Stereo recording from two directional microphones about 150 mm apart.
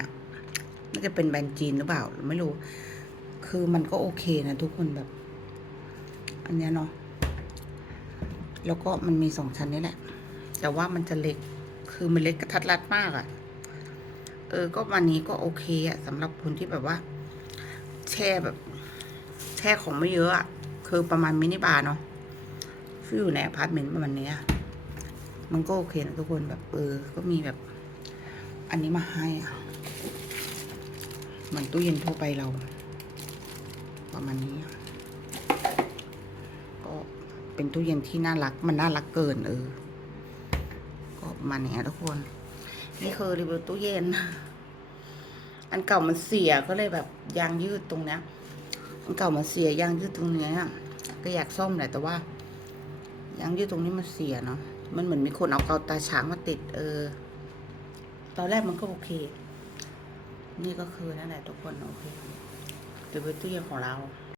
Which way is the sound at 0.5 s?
10° right (ahead or behind).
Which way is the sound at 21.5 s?
10° right (ahead or behind).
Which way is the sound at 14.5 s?
10° right (ahead or behind).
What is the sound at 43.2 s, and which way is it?
A woman's voice, 20° right (ahead or behind).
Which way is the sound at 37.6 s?
10° right (ahead or behind).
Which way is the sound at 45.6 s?
25° right (ahead or behind).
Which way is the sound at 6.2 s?
15° right (ahead or behind).